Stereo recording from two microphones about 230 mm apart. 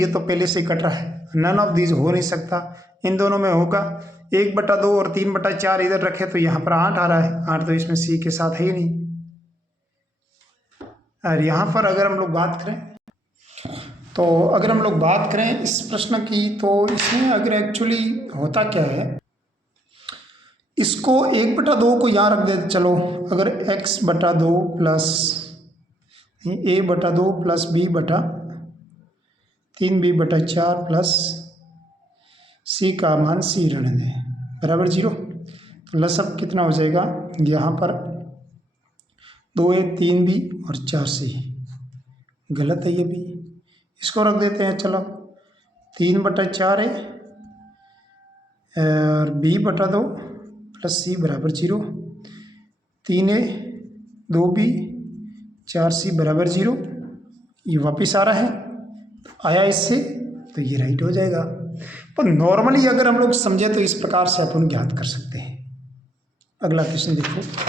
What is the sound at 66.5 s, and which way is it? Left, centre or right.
A man's voice, centre.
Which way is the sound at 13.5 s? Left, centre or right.
Right.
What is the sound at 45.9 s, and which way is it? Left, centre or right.
A man's voice, centre.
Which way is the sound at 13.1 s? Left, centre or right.
Centre.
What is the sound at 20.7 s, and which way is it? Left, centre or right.
A man's voice, right.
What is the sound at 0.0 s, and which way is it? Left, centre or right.
A man's voice, centre.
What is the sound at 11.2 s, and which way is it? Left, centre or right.
A man's voice, centre.